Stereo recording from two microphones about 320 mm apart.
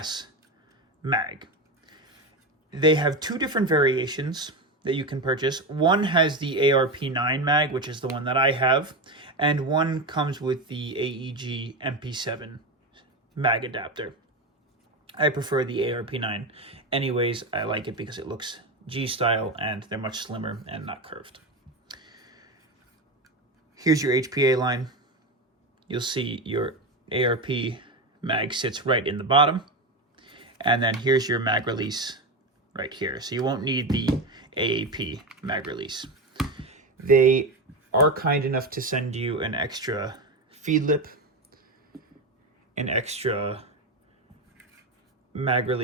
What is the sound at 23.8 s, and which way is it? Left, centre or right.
Speech, centre.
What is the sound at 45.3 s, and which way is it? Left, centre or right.
Speech, centre.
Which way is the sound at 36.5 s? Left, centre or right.
Centre.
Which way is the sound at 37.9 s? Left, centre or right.
Right.